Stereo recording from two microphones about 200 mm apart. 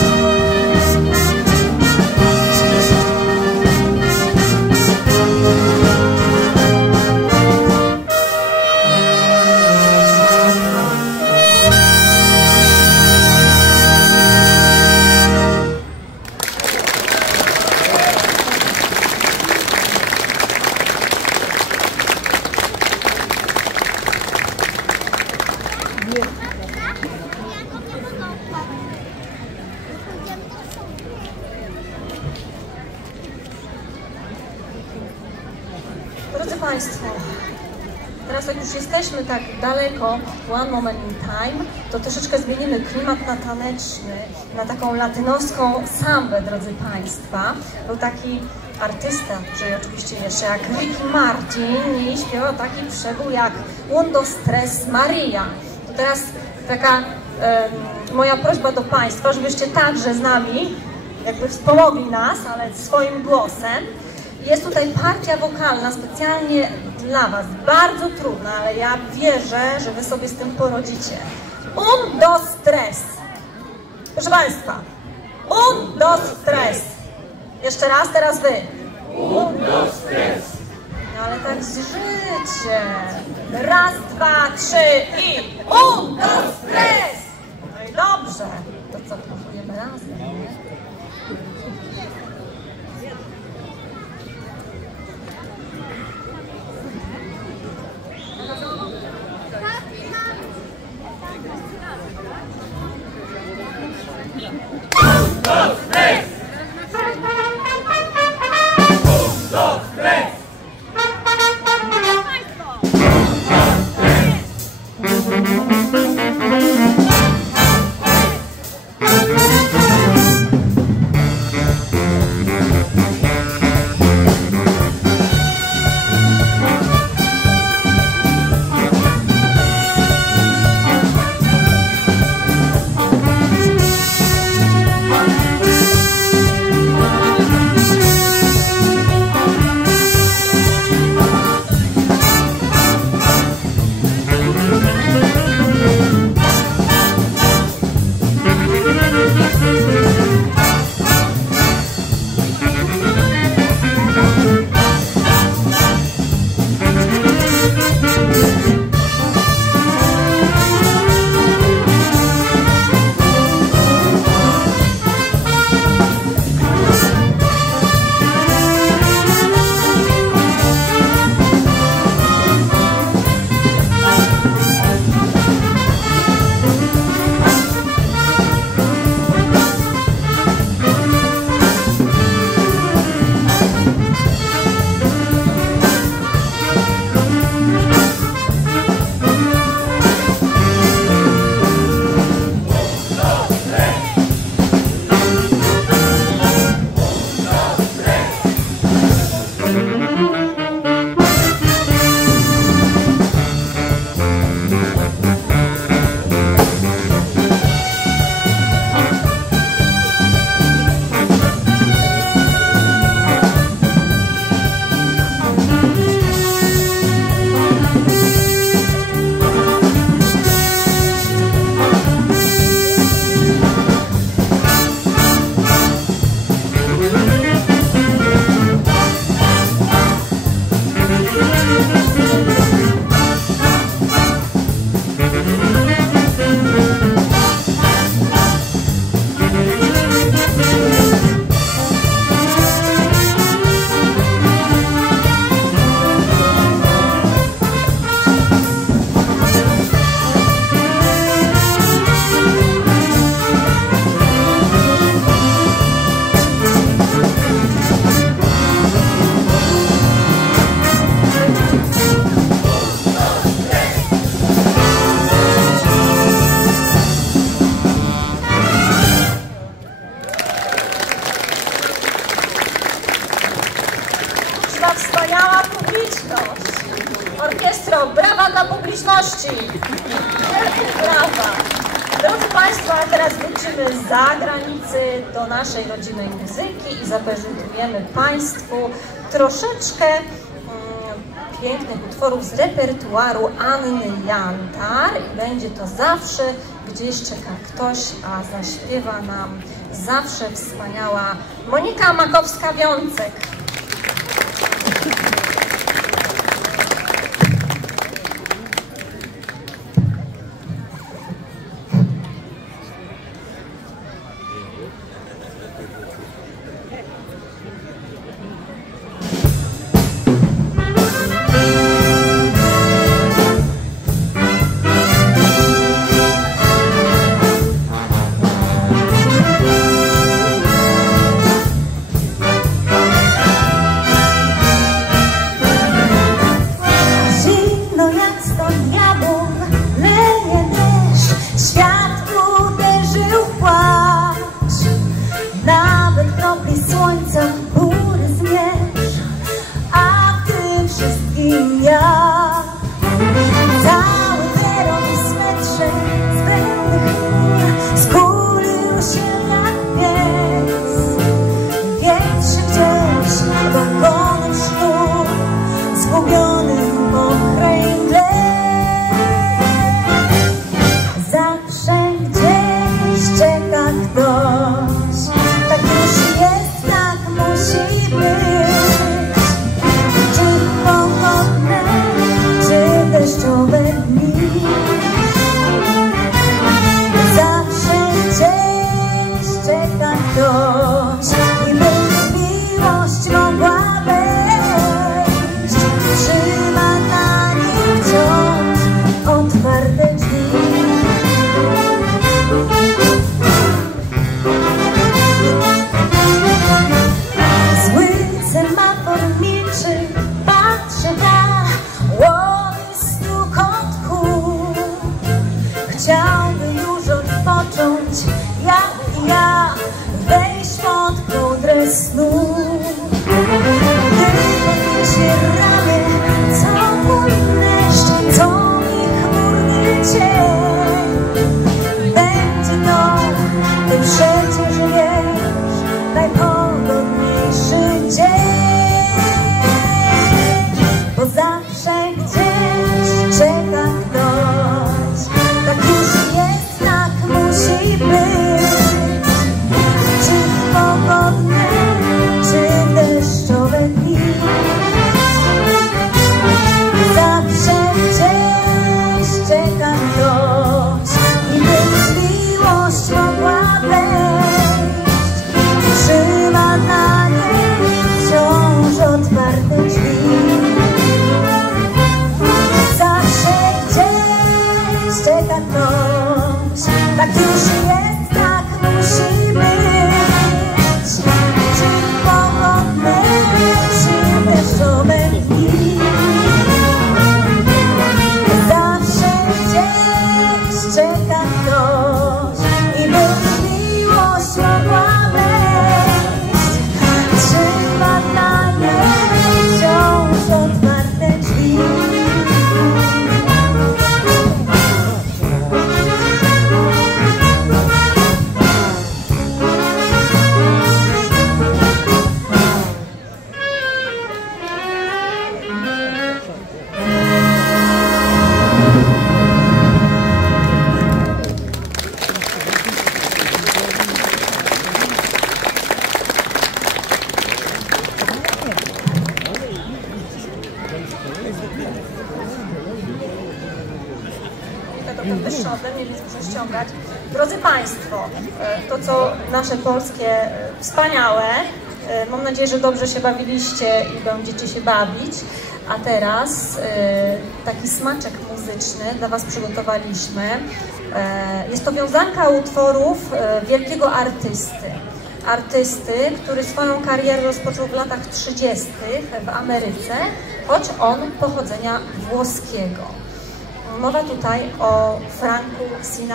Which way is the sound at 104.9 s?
5° right (ahead or behind).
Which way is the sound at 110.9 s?
15° right (ahead or behind).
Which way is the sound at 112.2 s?
Centre (ahead or behind).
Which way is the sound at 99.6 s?
15° right (ahead or behind).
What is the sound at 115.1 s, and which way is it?
Brass instrument, 5° left (ahead or behind).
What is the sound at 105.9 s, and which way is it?
Battle cry, 5° right (ahead or behind).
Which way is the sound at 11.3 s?
20° right (ahead or behind).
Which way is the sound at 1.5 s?
15° right (ahead or behind).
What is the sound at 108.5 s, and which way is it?
Trumpet, 5° right (ahead or behind).